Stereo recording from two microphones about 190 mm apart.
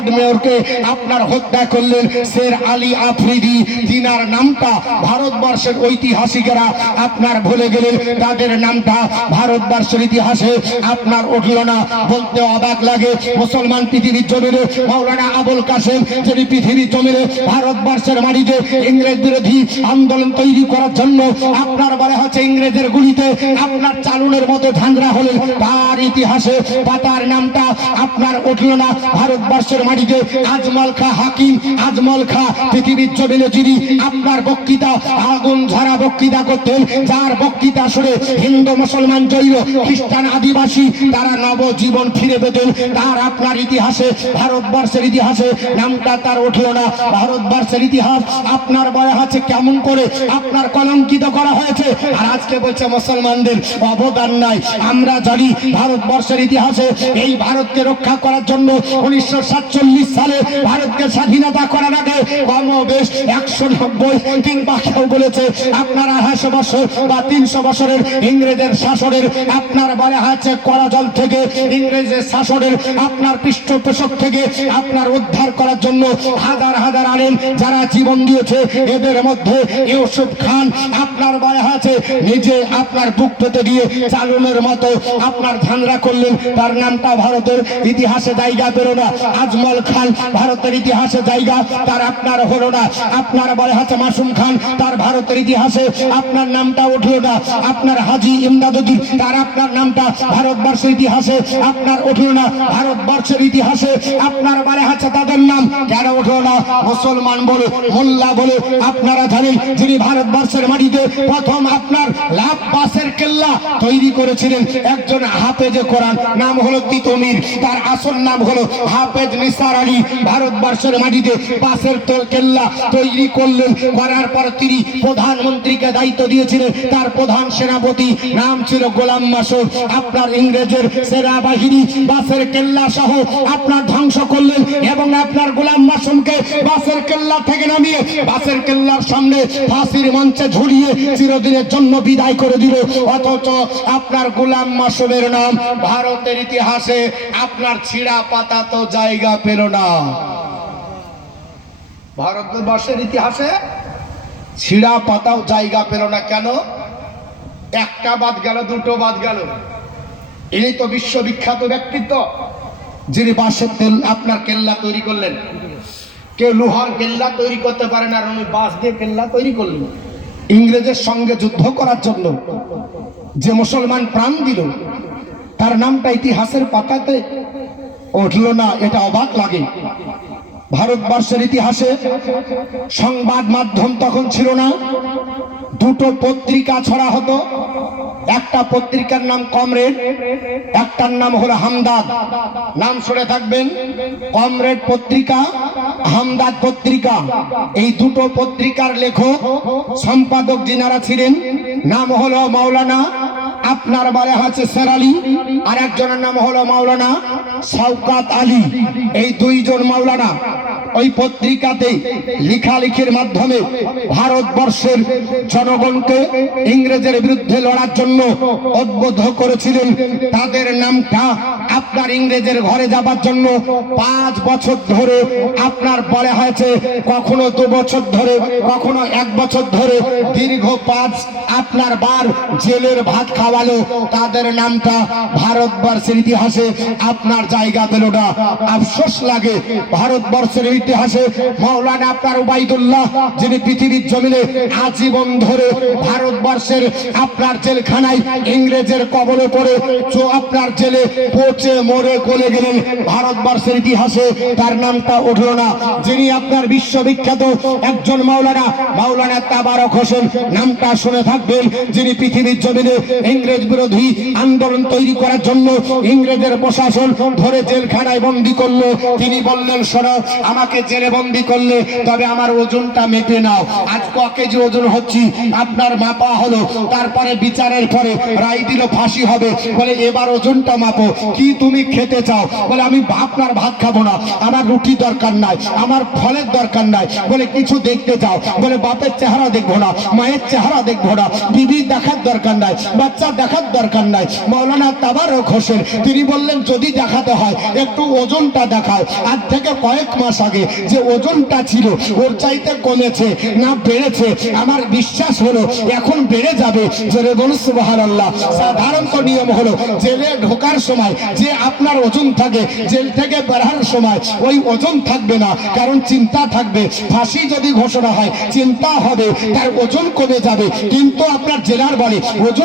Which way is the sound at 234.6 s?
45° left (ahead or behind).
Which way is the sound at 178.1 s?
40° left (ahead or behind).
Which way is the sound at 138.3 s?
45° left (ahead or behind).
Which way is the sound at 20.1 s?
40° left (ahead or behind).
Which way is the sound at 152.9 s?
45° left (ahead or behind).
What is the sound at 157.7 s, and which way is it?
Speech, 45° left (ahead or behind).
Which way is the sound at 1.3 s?
45° left (ahead or behind).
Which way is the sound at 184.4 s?
45° left (ahead or behind).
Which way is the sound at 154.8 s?
45° left (ahead or behind).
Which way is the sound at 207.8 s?
45° left (ahead or behind).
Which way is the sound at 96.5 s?
45° left (ahead or behind).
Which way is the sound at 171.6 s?
40° left (ahead or behind).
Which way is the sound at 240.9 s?
45° left (ahead or behind).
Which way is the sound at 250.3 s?
45° left (ahead or behind).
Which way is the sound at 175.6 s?
40° left (ahead or behind).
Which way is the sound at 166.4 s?
40° left (ahead or behind).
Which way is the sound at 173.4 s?
40° left (ahead or behind).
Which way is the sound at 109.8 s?
40° left (ahead or behind).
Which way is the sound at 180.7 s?
40° left (ahead or behind).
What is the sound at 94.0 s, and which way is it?
Speech, 45° left (ahead or behind).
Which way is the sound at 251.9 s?
45° left (ahead or behind).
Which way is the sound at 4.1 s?
40° left (ahead or behind).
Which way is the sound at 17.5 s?
45° left (ahead or behind).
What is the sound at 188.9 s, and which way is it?
Speech, 40° left (ahead or behind).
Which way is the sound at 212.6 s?
40° left (ahead or behind).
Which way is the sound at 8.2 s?
45° left (ahead or behind).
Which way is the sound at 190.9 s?
45° left (ahead or behind).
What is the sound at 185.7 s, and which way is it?
Speech, 40° left (ahead or behind).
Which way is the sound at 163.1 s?
45° left (ahead or behind).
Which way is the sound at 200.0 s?
45° left (ahead or behind).